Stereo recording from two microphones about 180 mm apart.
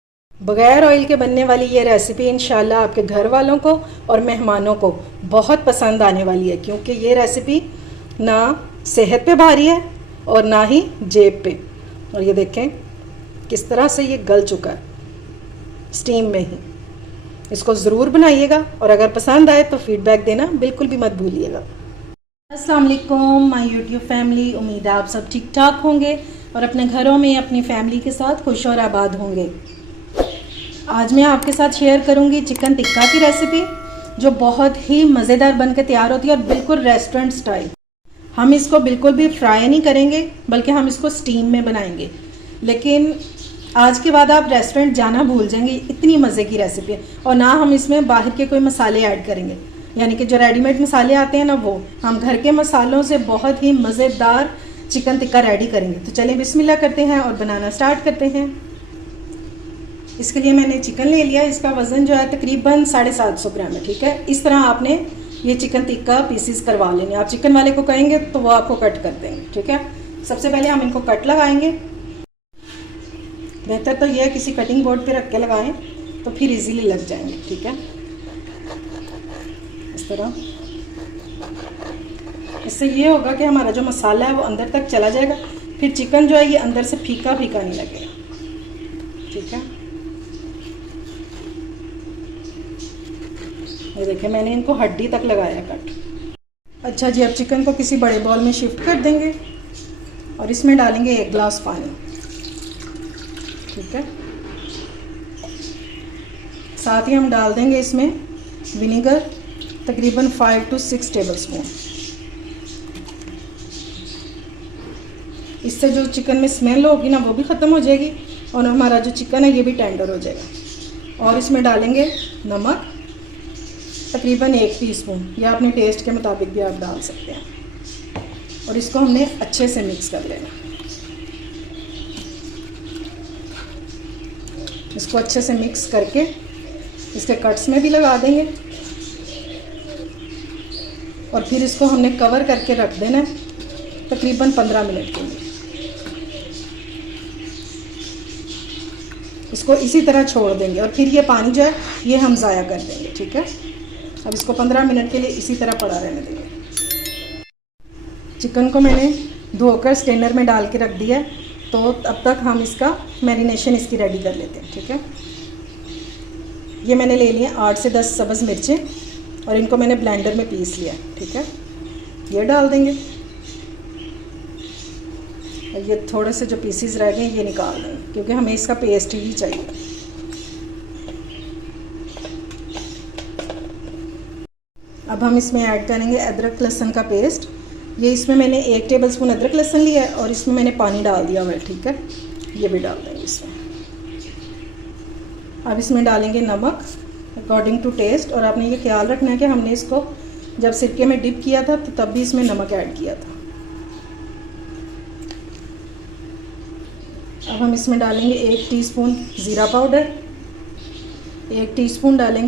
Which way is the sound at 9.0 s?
35° right (ahead or behind).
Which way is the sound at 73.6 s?
35° right (ahead or behind).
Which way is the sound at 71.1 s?
40° right (ahead or behind).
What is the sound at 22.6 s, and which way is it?
A woman's voice, 30° right (ahead or behind).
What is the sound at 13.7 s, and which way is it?
A woman's voice, 35° right (ahead or behind).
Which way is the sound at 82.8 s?
35° right (ahead or behind).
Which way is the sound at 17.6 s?
30° right (ahead or behind).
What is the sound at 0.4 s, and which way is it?
A woman's voice, 30° right (ahead or behind).